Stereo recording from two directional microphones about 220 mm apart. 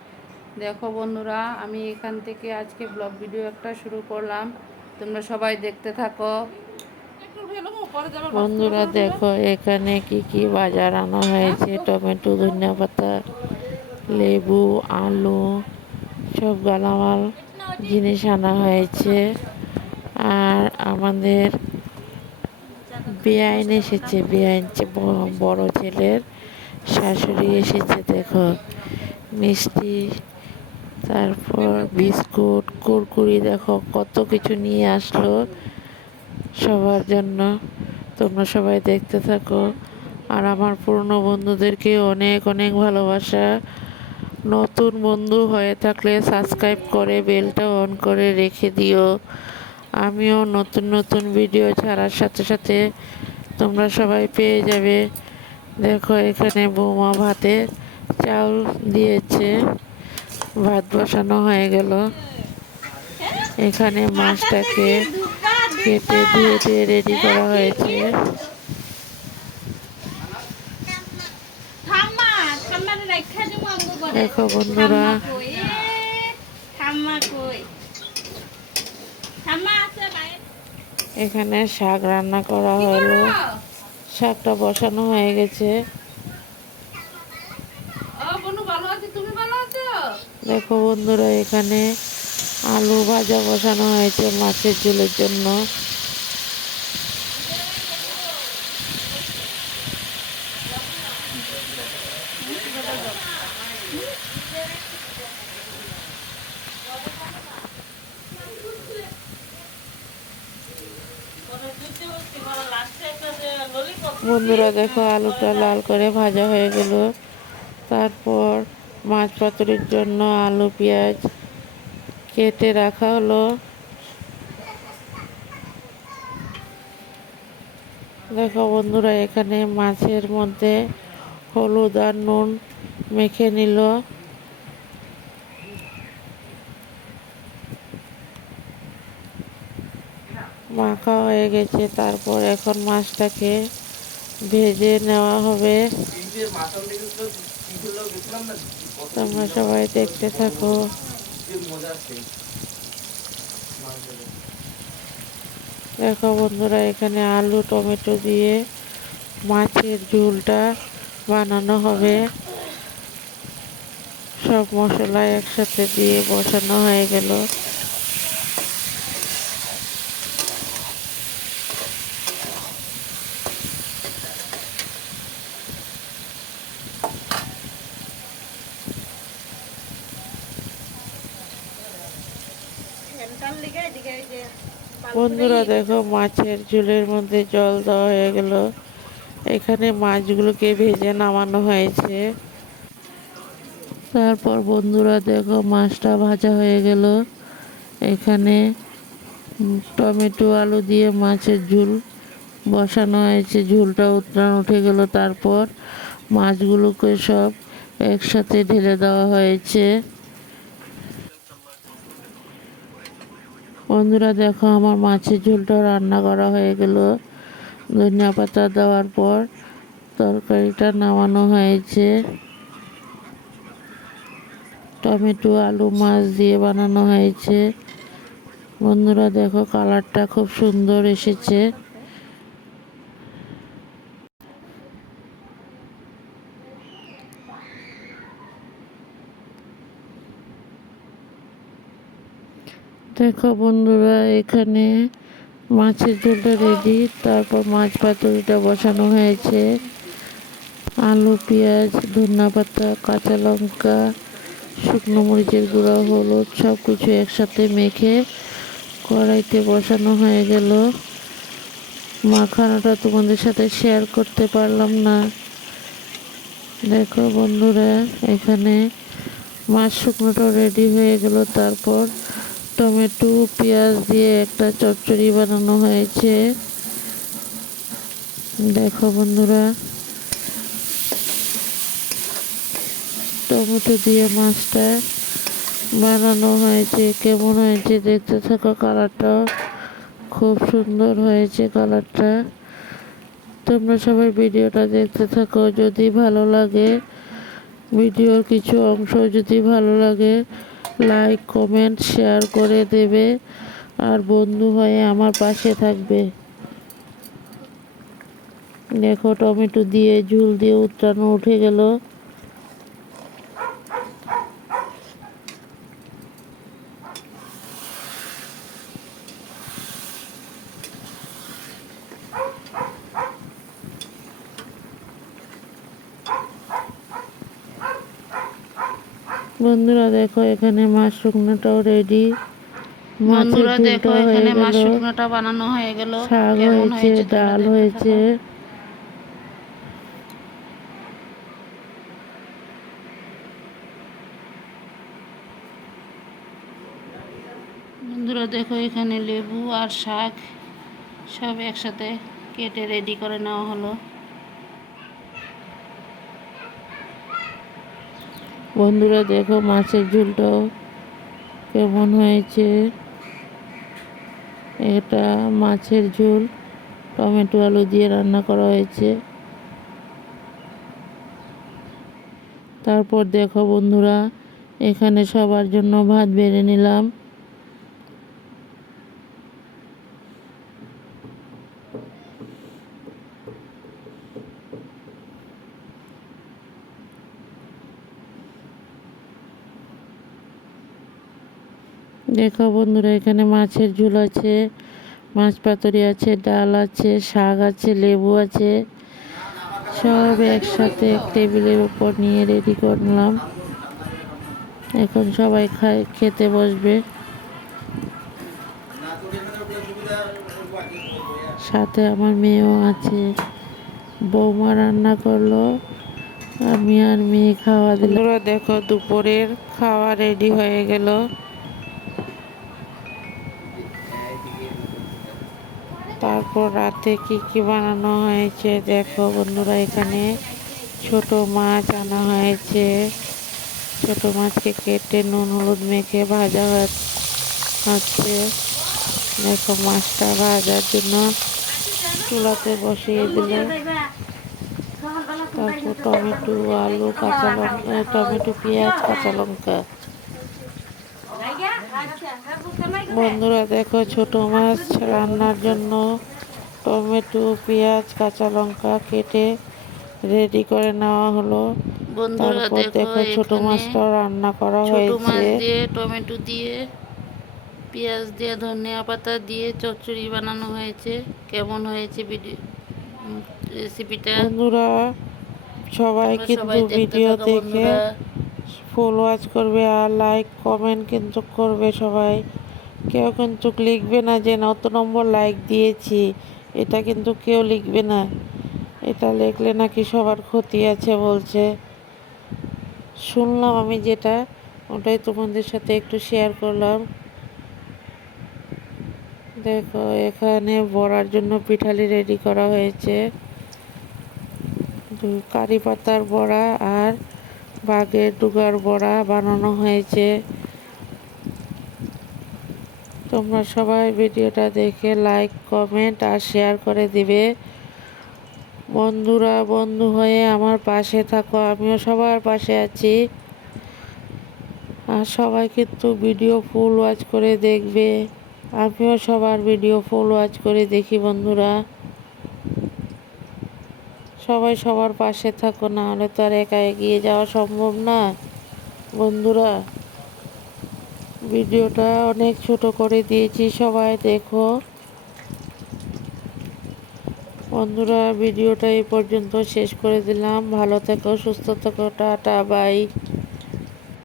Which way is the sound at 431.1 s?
35° left (ahead or behind).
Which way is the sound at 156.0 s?
40° left (ahead or behind).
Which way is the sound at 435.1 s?
40° left (ahead or behind).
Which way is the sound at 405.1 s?
40° left (ahead or behind).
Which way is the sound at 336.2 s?
35° left (ahead or behind).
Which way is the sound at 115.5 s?
35° left (ahead or behind).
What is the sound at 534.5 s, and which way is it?
Speech, 35° left (ahead or behind).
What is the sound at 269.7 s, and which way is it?
Sizzle, 50° left (ahead or behind).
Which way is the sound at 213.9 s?
40° left (ahead or behind).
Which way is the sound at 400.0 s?
40° left (ahead or behind).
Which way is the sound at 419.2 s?
45° left (ahead or behind).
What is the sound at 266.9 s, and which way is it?
Sizzle, 50° left (ahead or behind).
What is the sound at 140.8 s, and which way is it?
Speech, 40° left (ahead or behind).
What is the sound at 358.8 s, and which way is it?
Speech, 35° left (ahead or behind).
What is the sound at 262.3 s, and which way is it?
Sizzle, 50° left (ahead or behind).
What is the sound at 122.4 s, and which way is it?
Speech, 40° left (ahead or behind).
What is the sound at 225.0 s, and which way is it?
Speech, 40° left (ahead or behind).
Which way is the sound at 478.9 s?
30° left (ahead or behind).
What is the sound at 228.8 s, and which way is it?
Speech, 40° left (ahead or behind).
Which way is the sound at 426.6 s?
40° left (ahead or behind).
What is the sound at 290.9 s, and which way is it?
Speech, 45° left (ahead or behind).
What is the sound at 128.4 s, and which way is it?
Speech, 30° left (ahead or behind).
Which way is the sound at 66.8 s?
45° left (ahead or behind).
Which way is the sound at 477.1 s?
30° left (ahead or behind).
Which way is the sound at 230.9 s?
40° left (ahead or behind).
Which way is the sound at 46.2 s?
45° left (ahead or behind).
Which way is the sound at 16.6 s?
35° left (ahead or behind).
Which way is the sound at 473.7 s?
5° left (ahead or behind).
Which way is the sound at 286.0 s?
50° left (ahead or behind).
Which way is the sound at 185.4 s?
40° left (ahead or behind).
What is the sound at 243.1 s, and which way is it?
Speech, 40° left (ahead or behind).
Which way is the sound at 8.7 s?
30° left (ahead or behind).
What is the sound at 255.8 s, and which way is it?
Sizzle, 45° left (ahead or behind).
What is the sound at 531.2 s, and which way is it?
Speech, 35° left (ahead or behind).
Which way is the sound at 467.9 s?
5° left (ahead or behind).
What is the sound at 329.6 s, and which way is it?
Speech, 35° left (ahead or behind).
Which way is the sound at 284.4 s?
50° left (ahead or behind).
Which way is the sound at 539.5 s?
35° left (ahead or behind).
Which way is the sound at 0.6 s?
Centre (ahead or behind).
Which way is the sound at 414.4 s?
40° left (ahead or behind).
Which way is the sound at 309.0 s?
30° left (ahead or behind).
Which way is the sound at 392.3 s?
40° left (ahead or behind).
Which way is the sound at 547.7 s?
30° left (ahead or behind).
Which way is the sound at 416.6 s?
40° left (ahead or behind).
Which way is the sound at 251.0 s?
45° left (ahead or behind).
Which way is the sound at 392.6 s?
40° left (ahead or behind).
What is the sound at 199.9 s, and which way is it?
Speech, 50° left (ahead or behind).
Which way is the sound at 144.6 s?
40° left (ahead or behind).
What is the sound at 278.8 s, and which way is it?
Speech, 50° left (ahead or behind).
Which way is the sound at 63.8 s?
45° left (ahead or behind).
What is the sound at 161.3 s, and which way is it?
Speech, 45° left (ahead or behind).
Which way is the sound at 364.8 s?
35° left (ahead or behind).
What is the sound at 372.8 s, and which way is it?
Speech, 35° left (ahead or behind).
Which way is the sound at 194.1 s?
50° left (ahead or behind).